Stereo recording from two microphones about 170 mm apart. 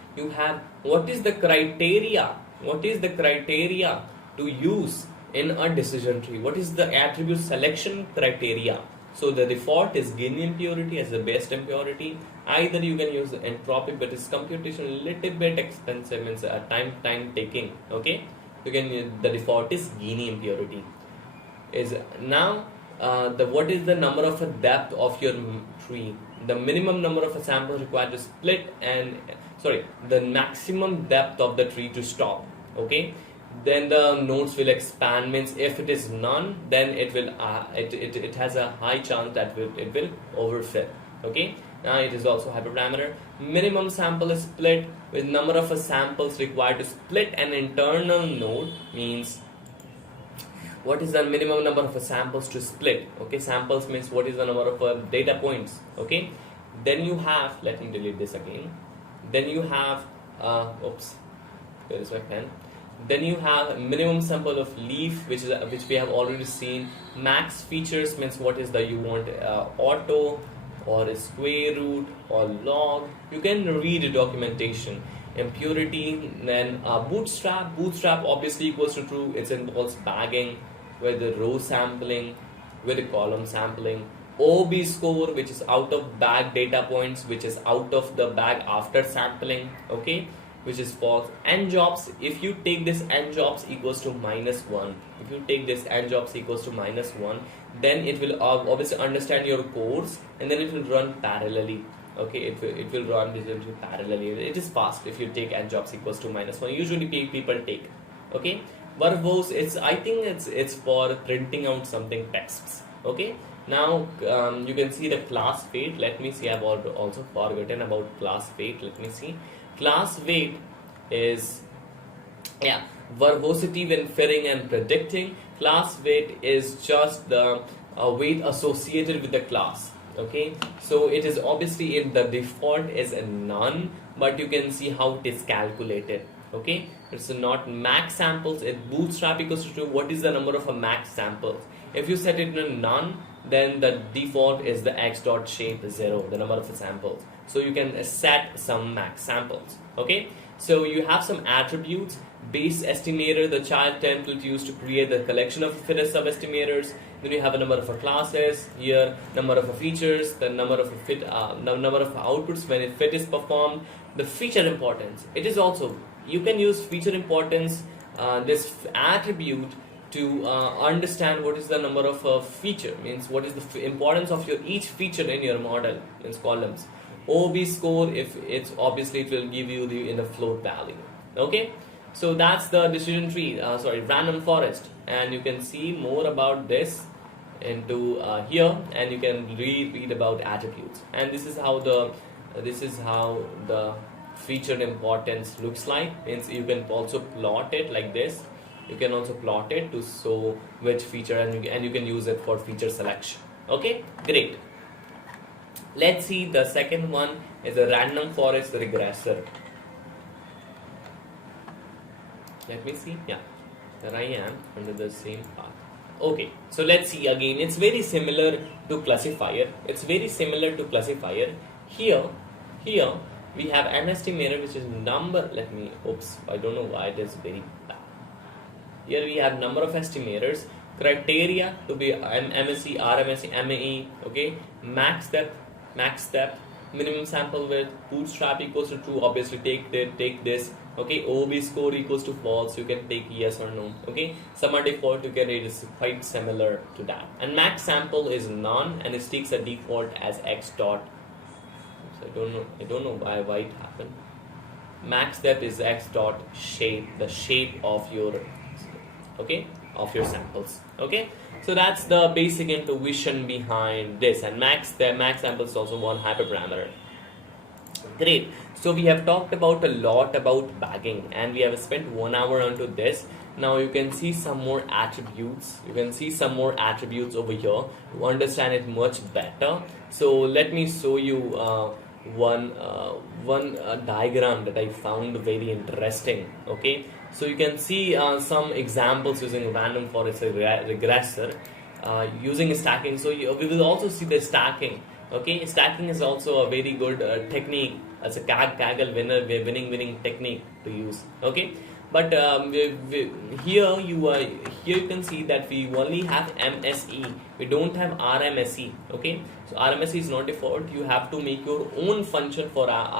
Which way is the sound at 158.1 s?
45° right (ahead or behind).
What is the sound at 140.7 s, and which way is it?
Speech, 45° right (ahead or behind).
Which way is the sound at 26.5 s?
45° right (ahead or behind).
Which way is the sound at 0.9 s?
45° right (ahead or behind).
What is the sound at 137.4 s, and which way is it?
Speech, 45° right (ahead or behind).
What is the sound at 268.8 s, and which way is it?
Speech, 35° right (ahead or behind).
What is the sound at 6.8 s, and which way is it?
Speech, 50° right (ahead or behind).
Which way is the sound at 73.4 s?
45° right (ahead or behind).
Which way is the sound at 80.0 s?
45° right (ahead or behind).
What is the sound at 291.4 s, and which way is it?
Speech, 50° right (ahead or behind).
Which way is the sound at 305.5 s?
45° right (ahead or behind).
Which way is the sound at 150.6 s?
45° right (ahead or behind).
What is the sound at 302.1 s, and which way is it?
Speech, 45° right (ahead or behind).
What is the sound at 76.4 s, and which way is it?
Speech, 45° right (ahead or behind).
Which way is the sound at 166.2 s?
45° right (ahead or behind).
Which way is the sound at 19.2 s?
45° right (ahead or behind).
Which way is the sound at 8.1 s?
45° right (ahead or behind).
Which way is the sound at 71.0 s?
45° right (ahead or behind).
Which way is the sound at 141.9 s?
45° right (ahead or behind).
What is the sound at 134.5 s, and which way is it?
Speech, 50° right (ahead or behind).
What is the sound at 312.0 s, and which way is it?
Speech, 40° right (ahead or behind).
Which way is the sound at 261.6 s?
40° right (ahead or behind).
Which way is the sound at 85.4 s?
45° right (ahead or behind).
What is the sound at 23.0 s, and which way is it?
Speech, 45° right (ahead or behind).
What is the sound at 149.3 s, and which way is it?
Speech, 45° right (ahead or behind).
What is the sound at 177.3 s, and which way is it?
Speech, 40° right (ahead or behind).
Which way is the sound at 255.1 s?
45° right (ahead or behind).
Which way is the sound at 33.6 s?
45° right (ahead or behind).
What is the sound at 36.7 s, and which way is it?
Speech, 45° right (ahead or behind).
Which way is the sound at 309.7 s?
45° right (ahead or behind).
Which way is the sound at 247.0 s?
45° right (ahead or behind).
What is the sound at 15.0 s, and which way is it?
Speech, 45° right (ahead or behind).